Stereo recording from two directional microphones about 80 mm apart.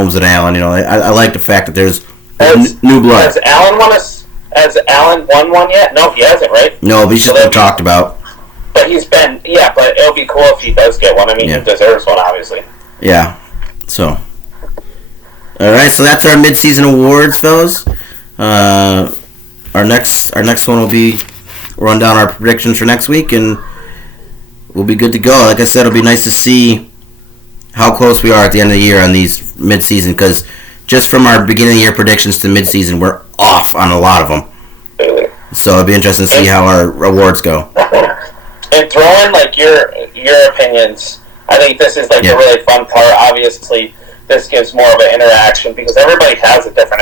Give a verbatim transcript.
Holmes and Allen. You know, I, I like the fact that there's has, new blood. Has Allen won us? Has Allen won one yet? No, he hasn't, right? No, but he's so been talked about. But he's been, yeah. But it'll be cool if he does get one. I mean, yeah. He deserves one, obviously. Yeah. So. All right, so that's our mid-season awards, fellas. Uh, our next, our next one will be run down our predictions for next week, and we'll be good to go. Like I said, it'll be nice to see how close we are at the end of the year on these mid-season, because just from our beginning of the year predictions to mid-season, we're off on a lot of them. Really? So it'll be interesting to see how our awards go. And throw in like your your opinions. I think this is like yeah. the really fun part. Obviously, this gives more of an interaction because everybody has a different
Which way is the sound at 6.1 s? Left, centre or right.
Left.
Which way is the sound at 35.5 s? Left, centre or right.
Left.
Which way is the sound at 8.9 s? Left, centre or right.
Left.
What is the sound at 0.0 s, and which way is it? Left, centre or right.
Speech, left.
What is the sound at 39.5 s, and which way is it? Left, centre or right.
Speech, left.